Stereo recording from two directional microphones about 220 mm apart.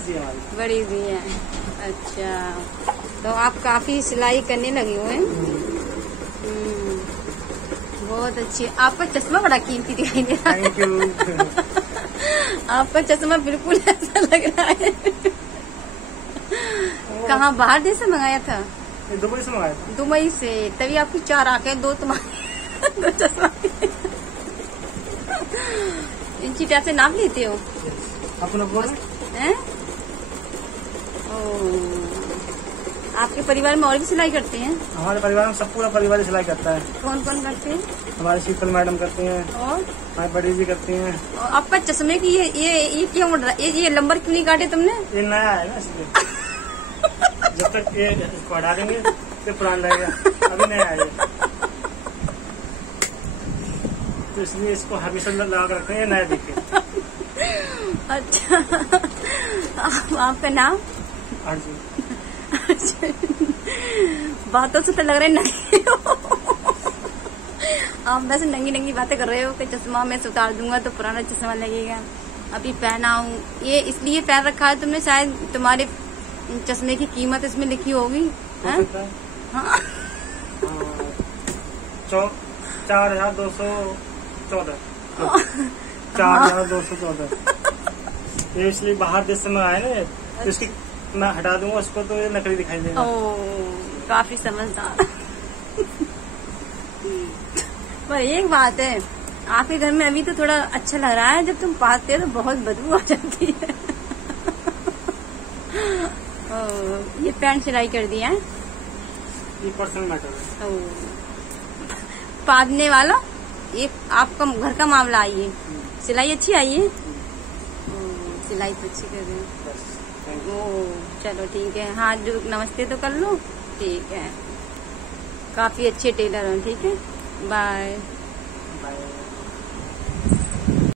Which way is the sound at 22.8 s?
5° right (ahead or behind).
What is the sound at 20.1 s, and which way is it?
A woman's voice, centre (ahead or behind).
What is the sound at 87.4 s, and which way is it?
Chicken, 15° right (ahead or behind).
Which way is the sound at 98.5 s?
15° right (ahead or behind).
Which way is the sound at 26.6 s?
Centre (ahead or behind).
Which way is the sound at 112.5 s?
5° right (ahead or behind).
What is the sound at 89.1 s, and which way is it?
Speech, 20° left (ahead or behind).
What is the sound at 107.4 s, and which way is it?
A woman's voice, centre (ahead or behind).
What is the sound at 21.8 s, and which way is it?
A woman's voice, centre (ahead or behind).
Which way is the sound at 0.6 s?
Centre (ahead or behind).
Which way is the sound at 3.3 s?
Centre (ahead or behind).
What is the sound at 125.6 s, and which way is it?
A woman's voice, 5° right (ahead or behind).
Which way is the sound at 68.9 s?
10° right (ahead or behind).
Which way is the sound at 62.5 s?
10° right (ahead or behind).